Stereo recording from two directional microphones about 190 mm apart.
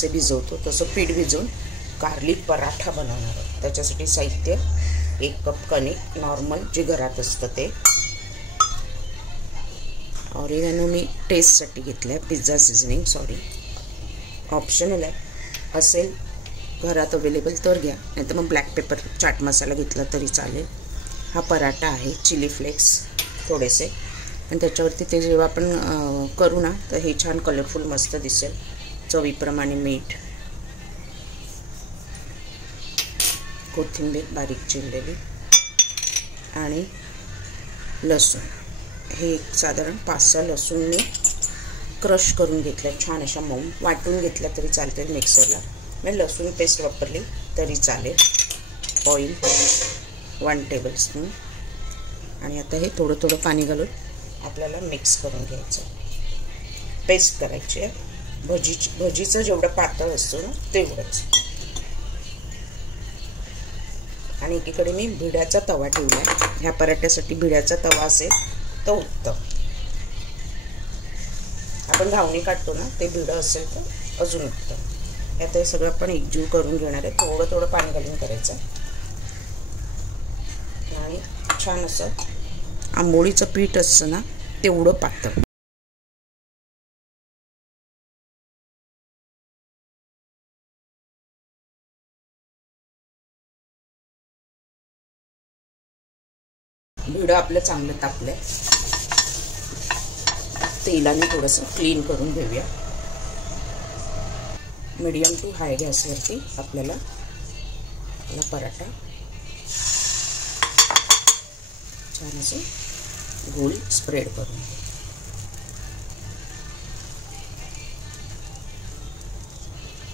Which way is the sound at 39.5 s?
60° right (ahead or behind).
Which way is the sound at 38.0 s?
55° right (ahead or behind).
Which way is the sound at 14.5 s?
45° right (ahead or behind).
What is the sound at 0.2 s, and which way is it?
Speech, 50° right (ahead or behind).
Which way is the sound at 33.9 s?
55° right (ahead or behind).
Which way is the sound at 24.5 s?
55° right (ahead or behind).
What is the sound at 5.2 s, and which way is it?
Speech, 45° right (ahead or behind).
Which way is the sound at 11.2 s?
55° right (ahead or behind).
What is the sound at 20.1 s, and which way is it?
Speech, 60° right (ahead or behind).